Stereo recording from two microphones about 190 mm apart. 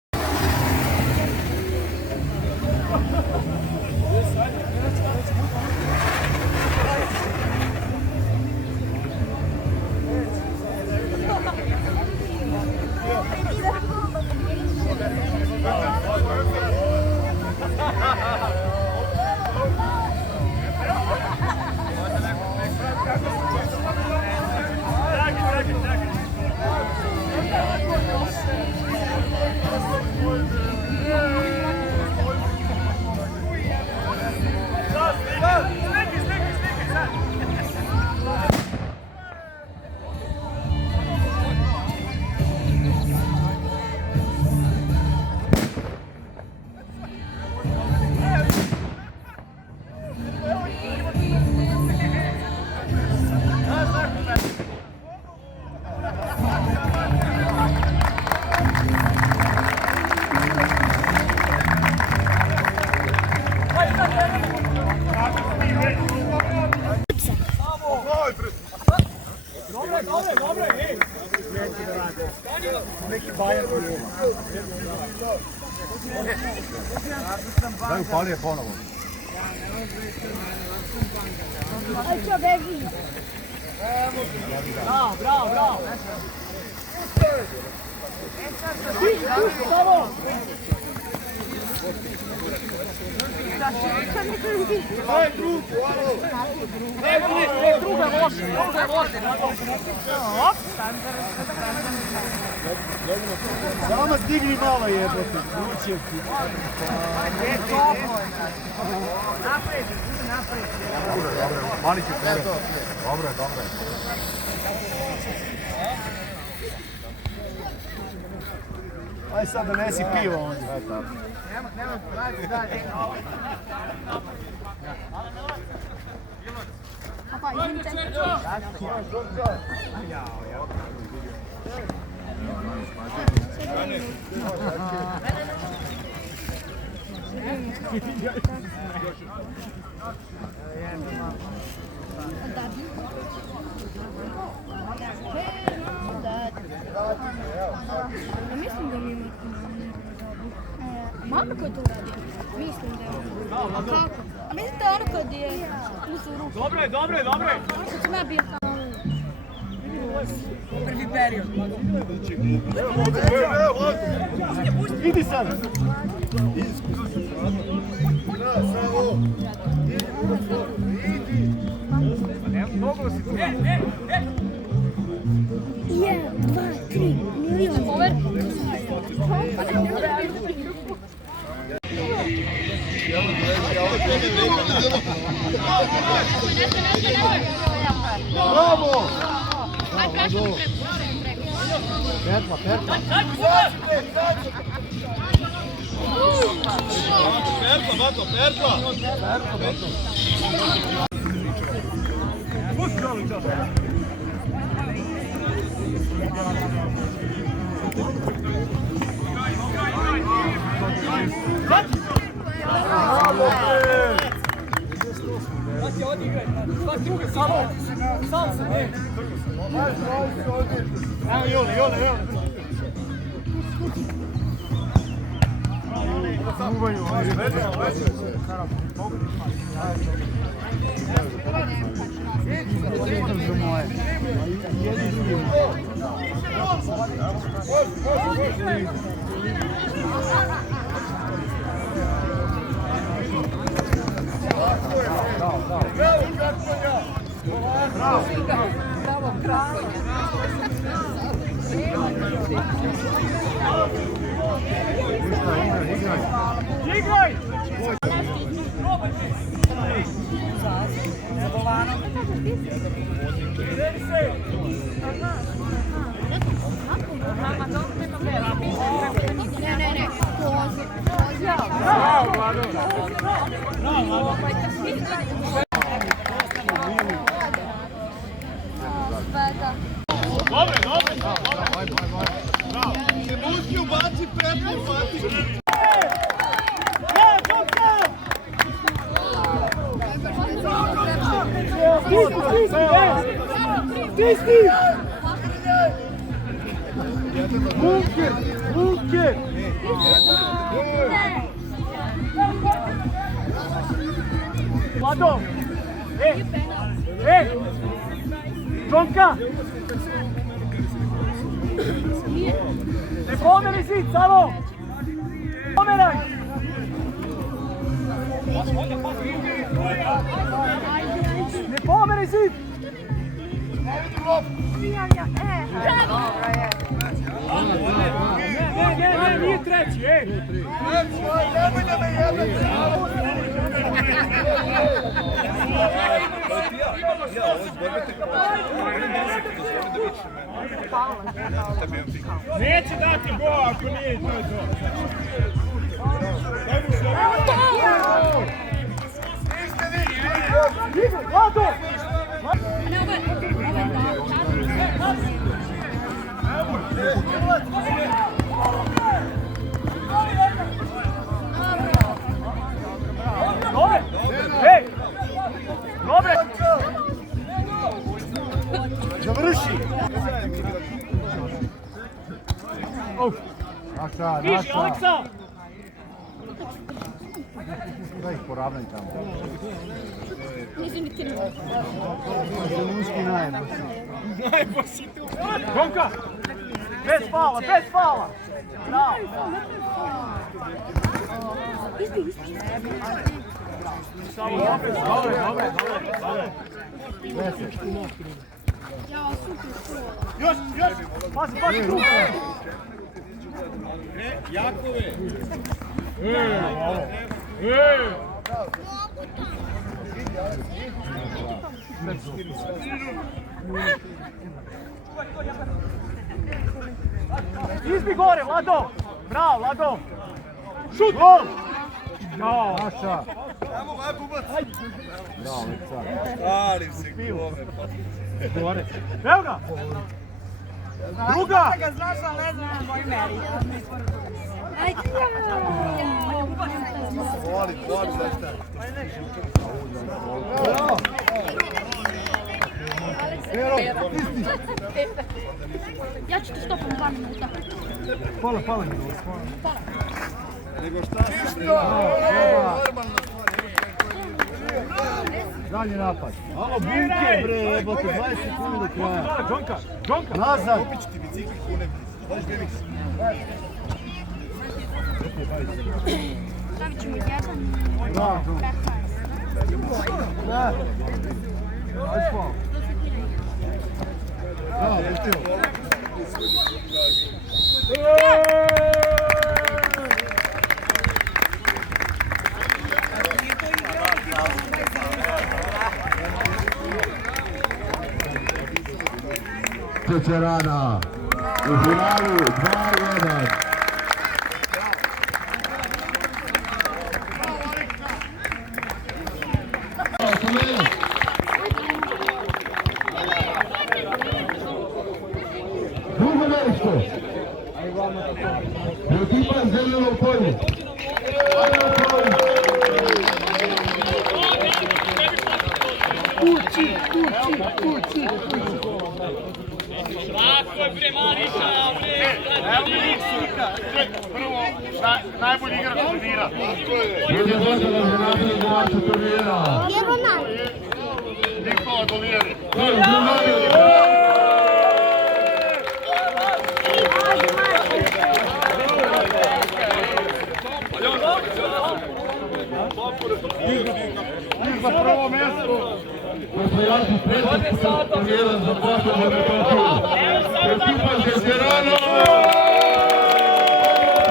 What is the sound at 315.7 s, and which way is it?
Speech, 10° left (ahead or behind).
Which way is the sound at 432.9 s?
30° left (ahead or behind).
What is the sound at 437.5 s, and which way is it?
Speech, 25° left (ahead or behind).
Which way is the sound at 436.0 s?
40° right (ahead or behind).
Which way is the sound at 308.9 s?
10° left (ahead or behind).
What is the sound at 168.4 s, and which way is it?
Music, 50° right (ahead or behind).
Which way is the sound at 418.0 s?
15° right (ahead or behind).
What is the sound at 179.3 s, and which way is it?
Speech, 20° right (ahead or behind).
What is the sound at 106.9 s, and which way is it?
Speech, 10° left (ahead or behind).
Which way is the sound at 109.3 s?
10° left (ahead or behind).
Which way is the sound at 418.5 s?
5° right (ahead or behind).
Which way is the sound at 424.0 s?
15° right (ahead or behind).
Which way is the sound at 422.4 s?
5° left (ahead or behind).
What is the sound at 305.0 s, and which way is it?
Music, 10° left (ahead or behind).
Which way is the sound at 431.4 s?
Centre (ahead or behind).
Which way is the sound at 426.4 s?
55° left (ahead or behind).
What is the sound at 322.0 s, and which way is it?
Speech, 15° left (ahead or behind).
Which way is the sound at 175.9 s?
50° left (ahead or behind).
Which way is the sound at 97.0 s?
45° left (ahead or behind).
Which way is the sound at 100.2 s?
20° left (ahead or behind).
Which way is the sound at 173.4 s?
10° right (ahead or behind).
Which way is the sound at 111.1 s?
15° left (ahead or behind).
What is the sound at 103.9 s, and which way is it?
Speech, 15° right (ahead or behind).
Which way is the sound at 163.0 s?
15° right (ahead or behind).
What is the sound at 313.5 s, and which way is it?
Speech, 15° left (ahead or behind).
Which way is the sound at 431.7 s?
20° left (ahead or behind).